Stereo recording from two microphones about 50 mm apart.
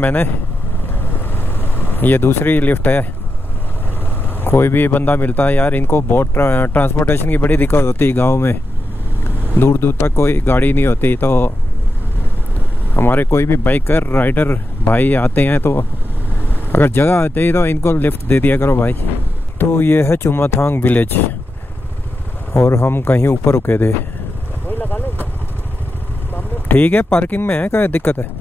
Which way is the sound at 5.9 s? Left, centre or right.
Left.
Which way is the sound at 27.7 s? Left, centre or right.
Left.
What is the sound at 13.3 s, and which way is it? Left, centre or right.
Speech, left.